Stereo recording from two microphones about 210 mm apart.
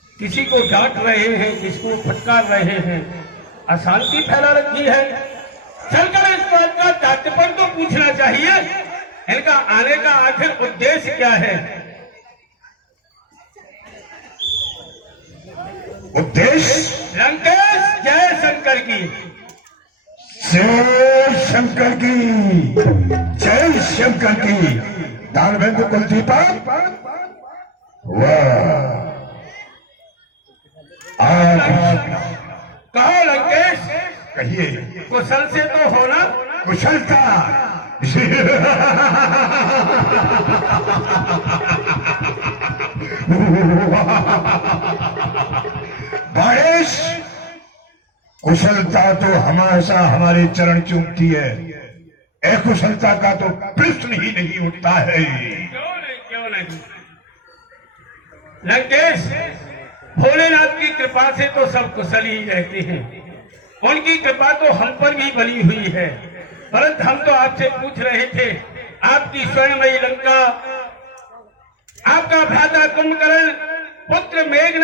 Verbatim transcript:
किसी को डांट रहे हैं, किसको फटकार रहे हैं, अशांति फैला रखी है। चलकर इस बात का दायित्वपन तो पूछना चाहिए, इनका आने का आखिर उद्देश्य क्या है। उद्देश्य लंकेश जय शंकर की, जय शंकर की, जय शंकर की। दानवेंद्र कुलदीपक, वाह, कहो लंकेश, कहिए। कुशल से तो होना, कुशलता गणेश, कुशलता तो हमेशा हमारे चरण चूमती है, अकुशलता का तो प्रश्न ही नहीं उठता है। क्यों नहीं, क्यों नहीं लंकेश, भोलेनाथ की कृपा से तो सब कुशल ही रहते हैं, उनकी कृपा तो हम पर भी बनी हुई है। परंतु हम तो आपसे पूछ रहे थे, आपकी स्वयंमयी लंका, आपका भ्राता कुंभकर्ण पुत्र मेघनाथ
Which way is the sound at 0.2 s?
50° left (ahead or behind).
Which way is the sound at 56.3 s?
50° left (ahead or behind).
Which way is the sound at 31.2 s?
50° left (ahead or behind).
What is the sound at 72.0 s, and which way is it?
A man's voice, 50° left (ahead or behind).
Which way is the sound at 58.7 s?
50° left (ahead or behind).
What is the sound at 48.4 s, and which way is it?
A man's voice, 50° left (ahead or behind).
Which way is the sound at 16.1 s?
50° left (ahead or behind).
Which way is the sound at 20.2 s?
45° left (ahead or behind).